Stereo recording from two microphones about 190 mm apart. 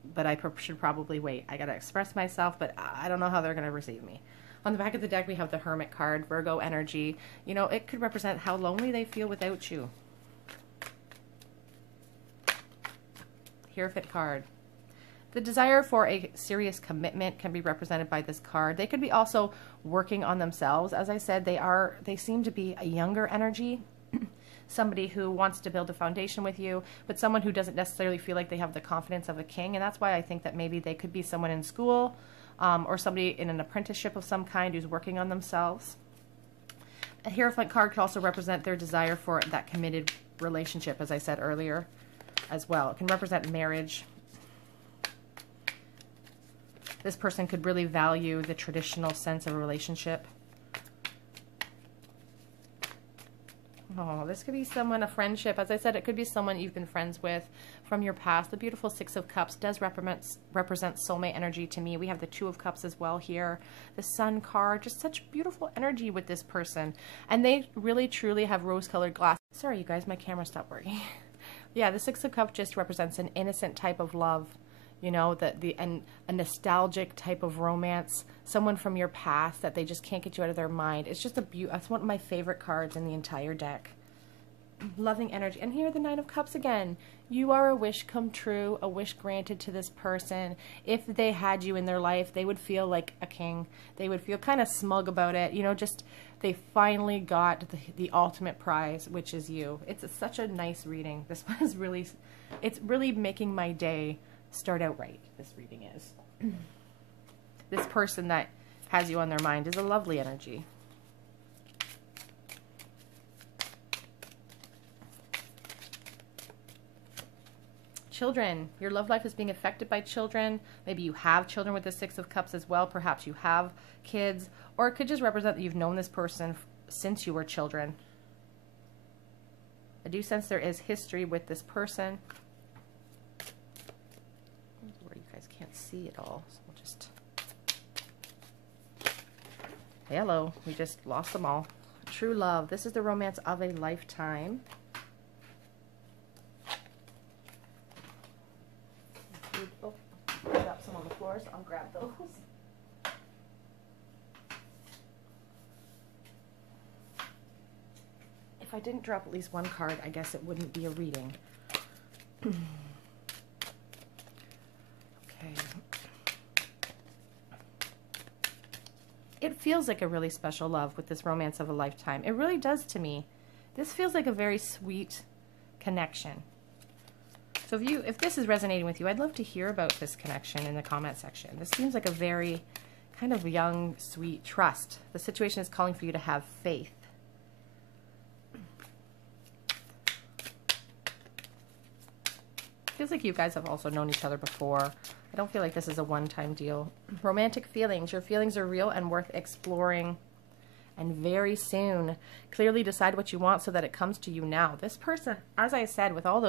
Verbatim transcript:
but I should probably wait. I got to express myself, but I don't know how they're going to receive me. On the back of the deck, we have the Hermit card, Virgo energy. You know, it could represent how lonely they feel without you. Hierophant card. The desire for a serious commitment can be represented by this card. They could be also working on themselves. As I said, they are, they seem to be a younger energy. Somebody who wants to build a foundation with you, but someone who doesn't necessarily feel like they have the confidence of a king. And that's why I think that maybe they could be someone in school um, or somebody in an apprenticeship of some kind who's working on themselves. A Hierophant card could also represent their desire for that committed relationship, as I said earlier, as well. It can represent marriage. This person could really value the traditional sense of a relationship. Oh, this could be someone, a friendship. As I said, it could be someone you've been friends with from your past. The beautiful Six of Cups does represent, represent soulmate energy to me. We have the Two of Cups as well here. The Sun card, just such beautiful energy with this person. And they really, truly have rose-colored glasses. Sorry, you guys, my camera stopped working. Yeah, the Six of Cups just represents an innocent type of love. You know, that the and a nostalgic type of romance, someone from your past that they just can't get you out of their mind. It's just a beaut. That's one of my favorite cards in the entire deck. Loving energy. And here the Nine of Cups again. You are a wish come true, a wish granted to this person. If they had you in their life, they would feel like a king. They would feel kind of smug about it. You know, just they finally got the, the ultimate prize, which is you. It's a, such a nice reading. This one is really, it's really making my day start out right, this reading is. This person that has you on their mind is a lovely energy. Children. Your love life is being affected by children. Maybe you have children with the Six of Cups as well. Perhaps you have kids. Or it could just represent that you've known this person since you were children. I do sense there is history with this person. Can't see it all, so we'll just hello we just lost them all. True love. This is the romance of a lifetime. Oh, I dropped some on the floor, so I'll grab those. If I didn't drop at least one card, I guess it wouldn't be a reading. It feels like a really special love with this romance of a lifetime. It really does to me. This feels like a very sweet connection. So if you, if this is resonating with you, I'd love to hear about this connection in the comment section. This seems like a very kind of young, sweet trust. The situation is calling for you to have faith. Feels like you guys have also known each other before. I don't feel like this is a one-time deal. Romantic feelings. Your feelings are real and worth exploring. And very soon, clearly decide what you want so that it comes to you now. This person, as I said, with all those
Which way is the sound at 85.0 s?
40° right (ahead or behind).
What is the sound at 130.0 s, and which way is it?
Speech, 25° right (ahead or behind).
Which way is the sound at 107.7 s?
35° right (ahead or behind).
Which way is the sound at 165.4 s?
40° right (ahead or behind).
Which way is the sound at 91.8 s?
35° right (ahead or behind).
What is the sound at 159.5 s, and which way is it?
Speech, 30° right (ahead or behind).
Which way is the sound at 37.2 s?
40° right (ahead or behind).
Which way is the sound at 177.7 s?
40° right (ahead or behind).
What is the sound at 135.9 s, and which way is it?
Speech, 25° right (ahead or behind).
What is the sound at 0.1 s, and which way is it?
A woman's voice, 35° right (ahead or behind).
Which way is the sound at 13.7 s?
40° right (ahead or behind).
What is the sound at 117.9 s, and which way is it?
Speech, 30° right (ahead or behind).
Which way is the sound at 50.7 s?
20° right (ahead or behind).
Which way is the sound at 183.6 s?
35° right (ahead or behind).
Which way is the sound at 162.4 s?
40° right (ahead or behind).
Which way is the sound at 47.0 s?
40° right (ahead or behind).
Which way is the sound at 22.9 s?
30° right (ahead or behind).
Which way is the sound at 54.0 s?
40° right (ahead or behind).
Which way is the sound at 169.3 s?
40° right (ahead or behind).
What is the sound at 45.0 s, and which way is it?
Finger snapping, 25° right (ahead or behind).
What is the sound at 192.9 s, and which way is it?
Speech, 40° right (ahead or behind).